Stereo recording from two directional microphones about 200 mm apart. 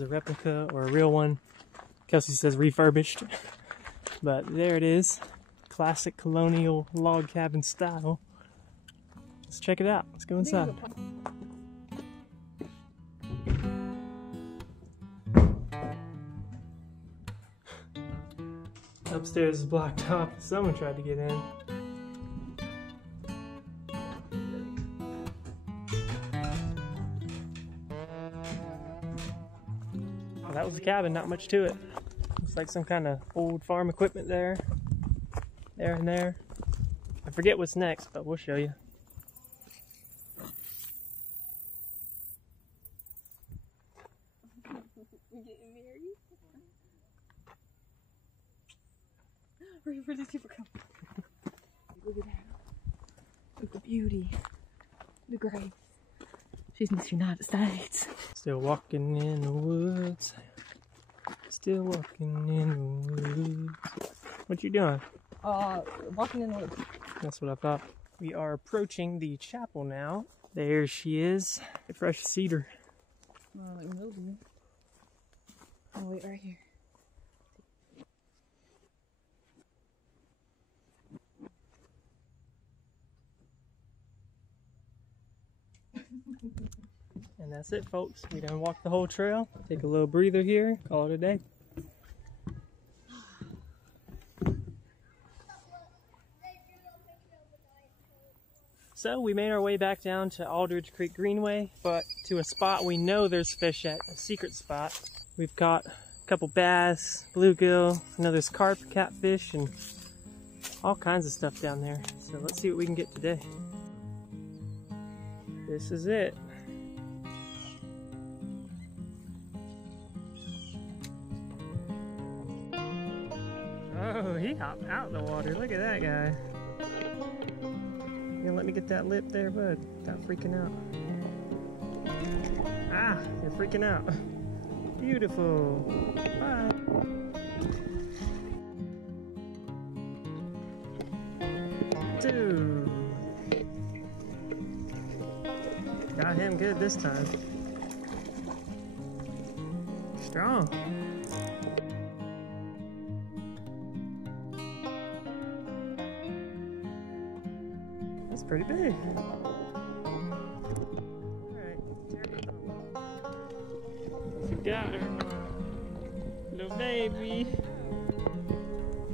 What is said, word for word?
A replica or a real one. Kelsey says refurbished. But there it is. Classic colonial log cabin style. Let's check it out. Let's go inside. Upstairs is blocked off. Someone tried to get in. Well, that was the cabin, not much to it. Looks like some kind of old farm equipment there. There and there. I forget what's next, but we'll show you. Where did people come? Look at that. Look at the beauty. The grace. She's in the United States. Still walking in the woods. Still walking in the woods. What you doing? Uh, walking in the woods. That's what I thought. We are approaching the chapel now. There she is. A fresh cedar. Well, it will be. I'll wait right here. And that's it, folks. We done walked the whole trail. Take a little breather here. Call it a day. So we made our way back down to Aldridge Creek Greenway, but to a spot we know there's fish at, a secret spot. We've caught a couple bass, bluegill, I know there's carp, catfish, and all kinds of stuff down there. So let's see what we can get today. This is it. Oh, he hopped out of the water. Look at that guy. You gonna let me get that lip there, bud? Without freaking out. Ah, you're freaking out. Beautiful. Bye. Two. Got him good this time. Strong. That's pretty big. Alright, got her. Little baby.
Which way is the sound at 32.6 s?
15° left (ahead or behind).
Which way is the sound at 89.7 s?
40° left (ahead or behind).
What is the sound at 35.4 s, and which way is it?
Walk, 10° left (ahead or behind).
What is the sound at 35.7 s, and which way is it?
Speech, 10° left (ahead or behind).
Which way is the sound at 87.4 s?
5° left (ahead or behind).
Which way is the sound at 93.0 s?
15° right (ahead or behind).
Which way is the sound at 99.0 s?
5° left (ahead or behind).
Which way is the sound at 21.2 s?
Centre (ahead or behind).